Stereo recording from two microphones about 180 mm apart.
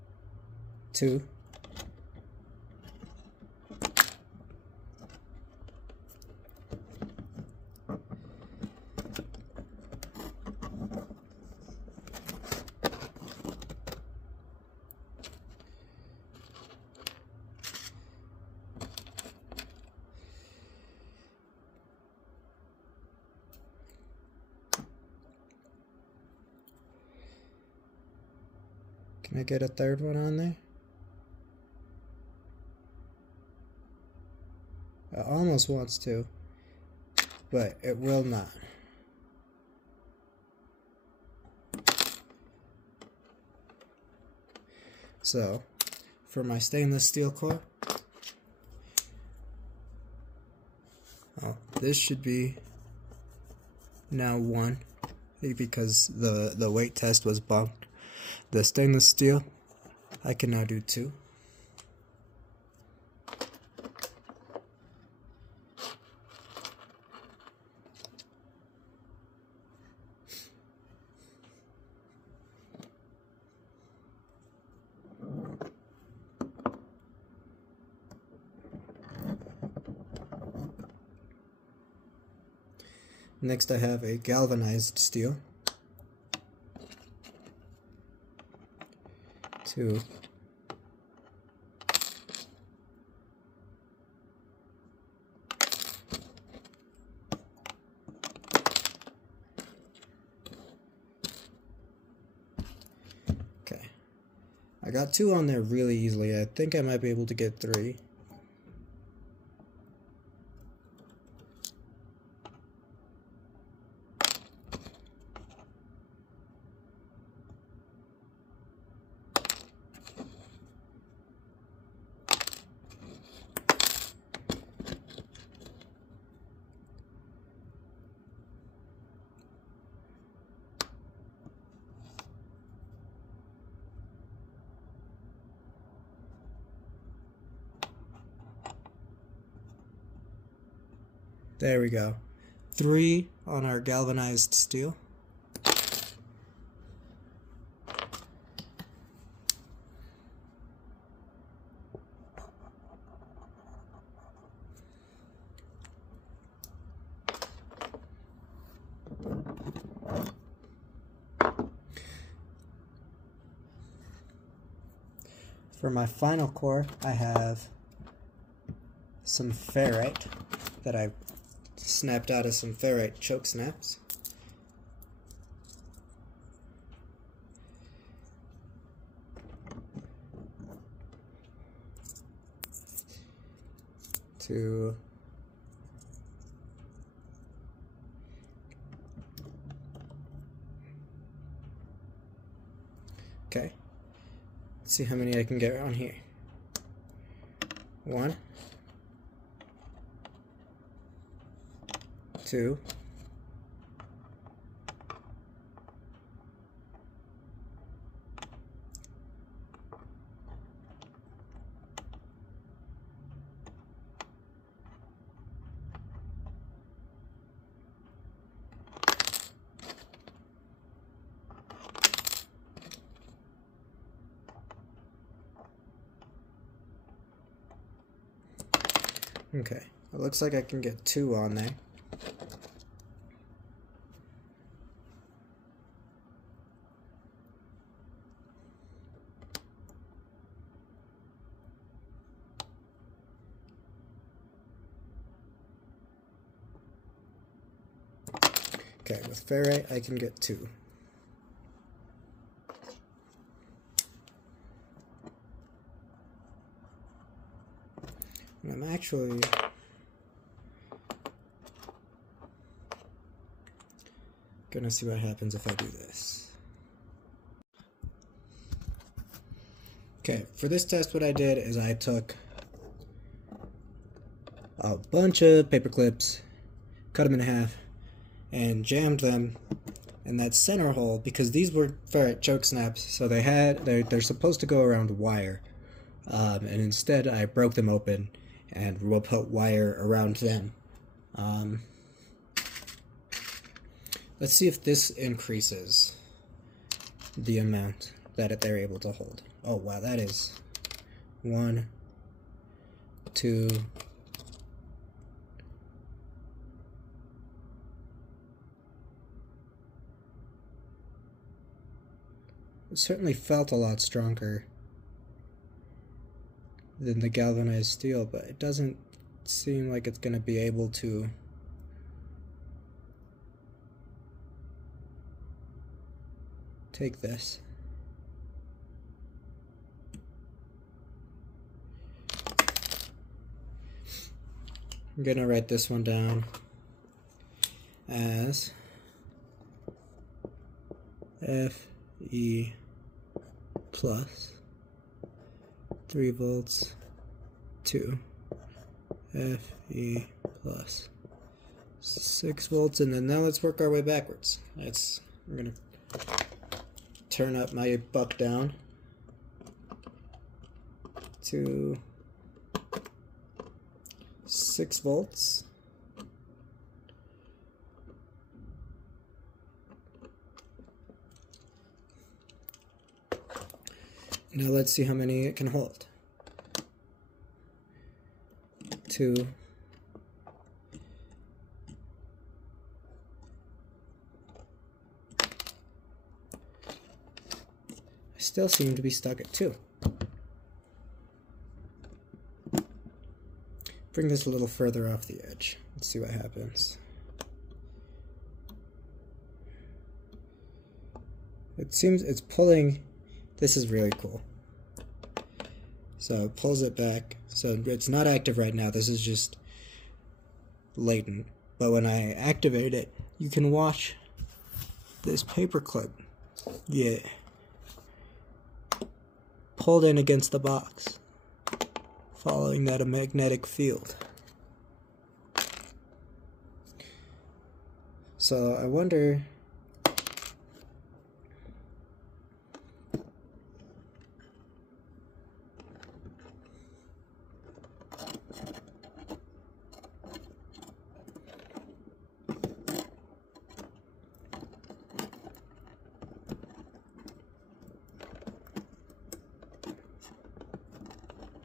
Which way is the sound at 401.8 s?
60° right (ahead or behind).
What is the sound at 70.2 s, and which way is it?
Gasp, 65° right (ahead or behind).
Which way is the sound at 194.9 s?
65° right (ahead or behind).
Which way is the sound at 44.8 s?
70° right (ahead or behind).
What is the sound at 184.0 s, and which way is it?
Scissors, 70° right (ahead or behind).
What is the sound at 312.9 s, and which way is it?
Speech, 70° right (ahead or behind).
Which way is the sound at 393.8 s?
70° right (ahead or behind).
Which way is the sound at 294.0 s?
65° right (ahead or behind).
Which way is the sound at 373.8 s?
60° right (ahead or behind).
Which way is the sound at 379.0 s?
65° right (ahead or behind).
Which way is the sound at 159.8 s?
15° right (ahead or behind).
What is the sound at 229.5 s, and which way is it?
Speech, 70° right (ahead or behind).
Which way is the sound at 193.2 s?
60° right (ahead or behind).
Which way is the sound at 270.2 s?
50° right (ahead or behind).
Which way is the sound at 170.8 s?
50° right (ahead or behind).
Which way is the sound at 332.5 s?
20° left (ahead or behind).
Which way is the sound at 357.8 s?
55° right (ahead or behind).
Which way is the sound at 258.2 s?
60° right (ahead or behind).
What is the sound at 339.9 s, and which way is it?
Writing, 25° left (ahead or behind).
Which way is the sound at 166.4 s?
40° right (ahead or behind).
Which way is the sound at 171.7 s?
65° right (ahead or behind).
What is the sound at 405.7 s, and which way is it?
Speech, 50° right (ahead or behind).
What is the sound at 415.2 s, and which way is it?
Speech, 35° right (ahead or behind).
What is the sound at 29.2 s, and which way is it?
Speech, 70° right (ahead or behind).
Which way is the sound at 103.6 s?
65° right (ahead or behind).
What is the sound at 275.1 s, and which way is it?
A man's voice, 70° right (ahead or behind).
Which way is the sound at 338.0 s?
55° right (ahead or behind).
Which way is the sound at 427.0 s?
70° right (ahead or behind).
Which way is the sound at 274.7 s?
70° right (ahead or behind).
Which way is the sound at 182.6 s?
70° right (ahead or behind).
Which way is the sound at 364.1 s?
55° right (ahead or behind).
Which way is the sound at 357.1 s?
55° right (ahead or behind).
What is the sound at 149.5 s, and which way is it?
Scissors, 20° right (ahead or behind).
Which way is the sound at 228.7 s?
15° left (ahead or behind).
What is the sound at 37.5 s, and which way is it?
Speech, 70° right (ahead or behind).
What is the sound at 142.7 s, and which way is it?
Speech, 45° right (ahead or behind).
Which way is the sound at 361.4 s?
50° right (ahead or behind).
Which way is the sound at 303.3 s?
70° right (ahead or behind).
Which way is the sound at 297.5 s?
70° right (ahead or behind).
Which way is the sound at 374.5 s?
60° right (ahead or behind).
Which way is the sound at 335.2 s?
55° right (ahead or behind).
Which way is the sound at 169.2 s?
40° right (ahead or behind).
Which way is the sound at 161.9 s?
70° right (ahead or behind).